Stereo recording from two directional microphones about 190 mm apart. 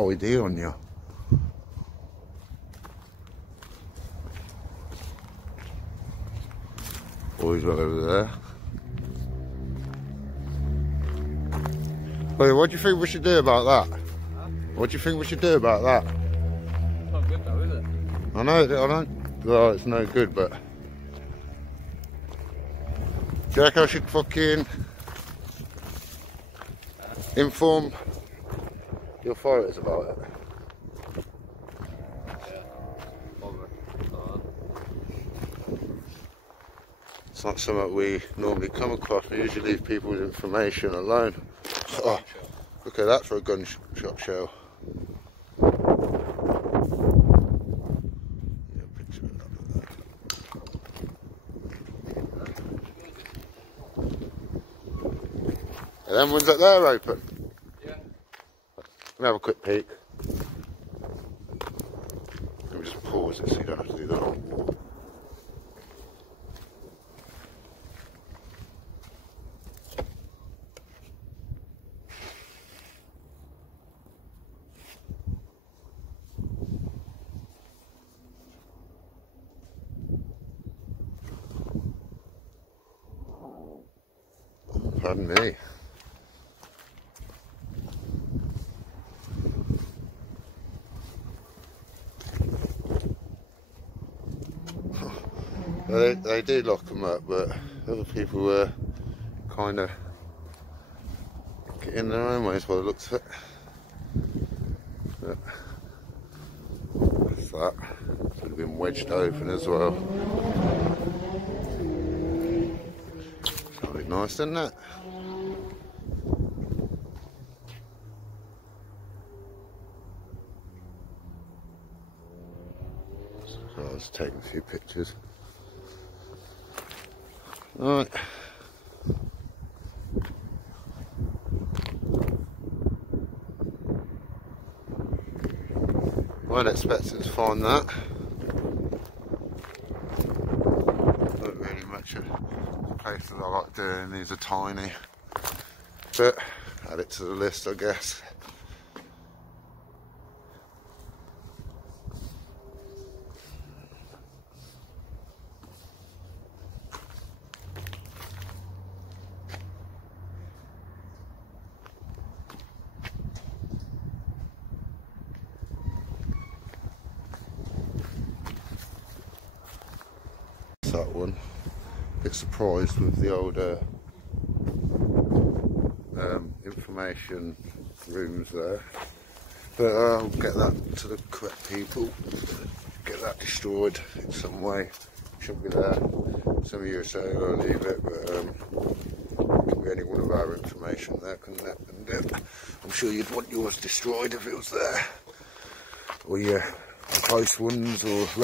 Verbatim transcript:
Oideon. Boys right over there. Hey, what do you think we should do about that? Huh? What do you think we should do about that? It's not good though, is it? I know, I don't. Well, it's no good, but. Do you reckon I should fucking inform the authorities about it? Yeah, probably. It's not something we normally come across. We usually leave people's information alone. Oh, look at that for a gunshot show. Yeah, picture of that. Are them ones up there open? Yeah. Let me have a quick peek. Let me just pause it so you don't have to do that on wall. Pardon me. They, they did lock them up, but other people were kind of getting their own ways by the looks of it. But that's that. Should have been wedged open as well. Sounded nice, didn't it? So I was taking a few pictures. Alright. I wasn't expecting to find that. Not really much of the places I like doing, these are tiny. But add it to the list, I guess. That one, a bit surprised with the older um, information rooms there, but uh, I'll get that to the correct people, get that destroyed in some way. Shouldn't be there. Some of you are saying I'll leave it, but um, it could be any one of our information there, couldn't it? And uh, I'm sure you'd want yours destroyed if it was there, or your close ones, or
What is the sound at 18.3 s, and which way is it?
Speech, 5° left (ahead or behind).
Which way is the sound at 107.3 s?
10° left (ahead or behind).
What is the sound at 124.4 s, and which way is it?
Speech, 20° left (ahead or behind).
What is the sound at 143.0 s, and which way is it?
Speech, 15° left (ahead or behind).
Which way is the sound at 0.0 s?
Centre (ahead or behind).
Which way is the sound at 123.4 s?
5° left (ahead or behind).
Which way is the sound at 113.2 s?
5° left (ahead or behind).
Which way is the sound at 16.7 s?
Centre (ahead or behind).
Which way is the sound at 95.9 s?
Centre (ahead or behind).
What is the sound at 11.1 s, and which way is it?
Music, 5° right (ahead or behind).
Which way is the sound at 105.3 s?
15° left (ahead or behind).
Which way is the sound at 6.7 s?
Centre (ahead or behind).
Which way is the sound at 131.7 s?
Centre (ahead or behind).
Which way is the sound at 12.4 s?
10° left (ahead or behind).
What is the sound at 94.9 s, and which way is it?
Vehicle, 5° left (ahead or behind).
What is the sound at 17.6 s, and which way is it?
Boat, 15° left (ahead or behind).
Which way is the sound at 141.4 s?
Centre (ahead or behind).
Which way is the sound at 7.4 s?
10° left (ahead or behind).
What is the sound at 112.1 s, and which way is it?
Vehicle, 55° left (ahead or behind).